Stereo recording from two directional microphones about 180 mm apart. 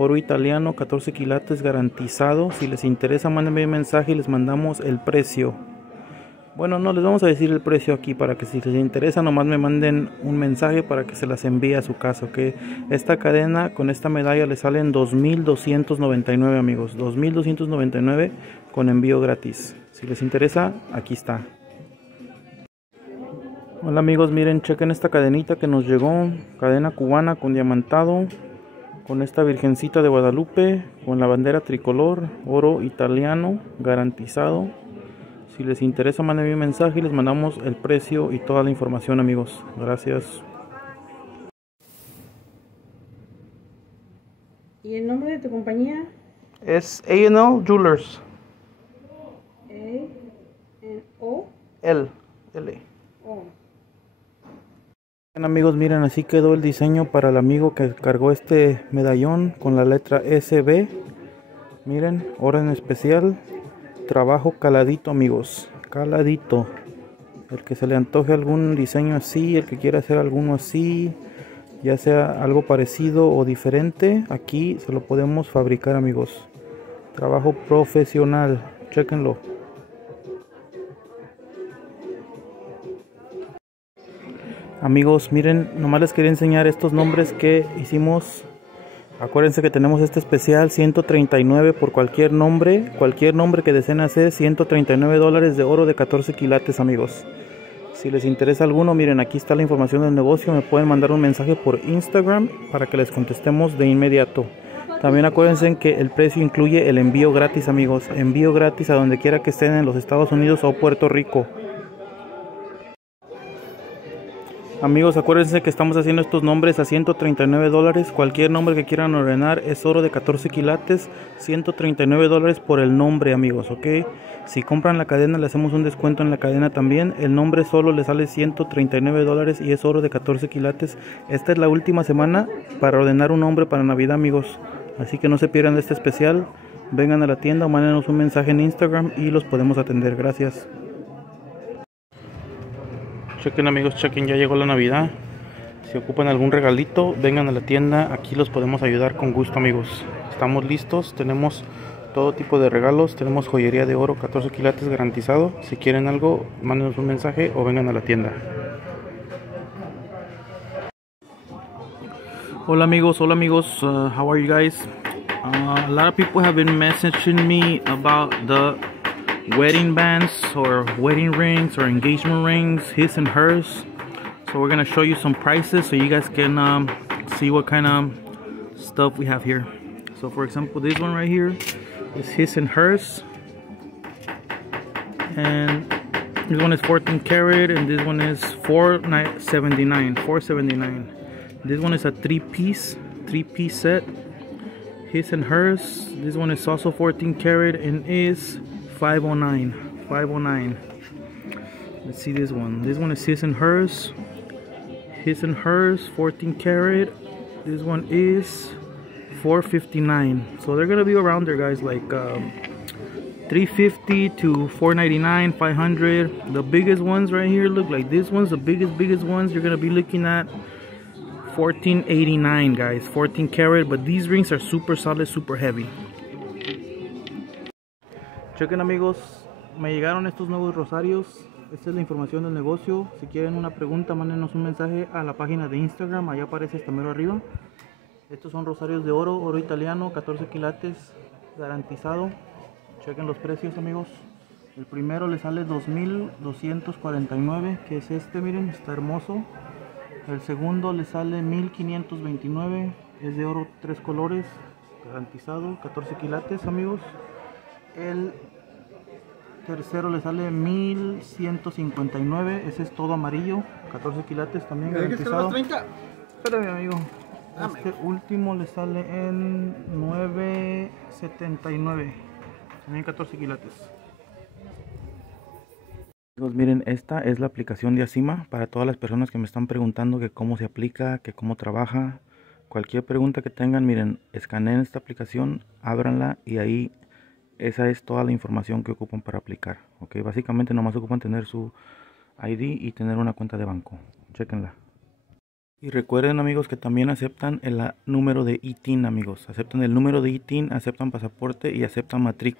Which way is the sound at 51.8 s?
5° left (ahead or behind).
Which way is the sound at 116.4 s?
10° left (ahead or behind).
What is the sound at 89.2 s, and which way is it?
Speech, 25° left (ahead or behind).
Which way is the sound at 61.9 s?
20° left (ahead or behind).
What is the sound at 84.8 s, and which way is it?
Speech, 25° left (ahead or behind).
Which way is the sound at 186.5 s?
15° left (ahead or behind).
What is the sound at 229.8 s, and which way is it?
Speech, 15° left (ahead or behind).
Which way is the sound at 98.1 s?
20° left (ahead or behind).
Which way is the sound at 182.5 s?
15° left (ahead or behind).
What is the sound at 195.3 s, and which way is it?
Speech, 15° left (ahead or behind).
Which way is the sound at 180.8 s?
Centre (ahead or behind).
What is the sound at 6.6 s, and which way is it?
A man's voice, 10° left (ahead or behind).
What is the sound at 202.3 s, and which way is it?
Speech, 10° left (ahead or behind).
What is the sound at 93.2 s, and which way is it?
Speech, 20° left (ahead or behind).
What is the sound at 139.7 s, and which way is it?
A man's voice, 20° left (ahead or behind).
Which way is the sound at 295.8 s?
20° left (ahead or behind).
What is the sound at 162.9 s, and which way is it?
Speech, 20° left (ahead or behind).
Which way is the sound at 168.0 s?
5° left (ahead or behind).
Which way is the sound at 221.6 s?
10° left (ahead or behind).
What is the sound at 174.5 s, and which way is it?
Speech, 15° left (ahead or behind).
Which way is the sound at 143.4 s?
5° right (ahead or behind).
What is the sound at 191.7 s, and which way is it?
Speech, 15° left (ahead or behind).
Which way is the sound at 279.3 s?
15° left (ahead or behind).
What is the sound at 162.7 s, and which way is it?
A man's voice, 20° left (ahead or behind).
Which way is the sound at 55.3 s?
25° left (ahead or behind).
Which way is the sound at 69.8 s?
25° left (ahead or behind).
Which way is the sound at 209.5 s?
10° left (ahead or behind).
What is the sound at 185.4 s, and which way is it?
Speech, 15° left (ahead or behind).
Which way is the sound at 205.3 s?
15° left (ahead or behind).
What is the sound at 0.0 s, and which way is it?
A man's voice, 15° left (ahead or behind).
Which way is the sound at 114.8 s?
20° left (ahead or behind).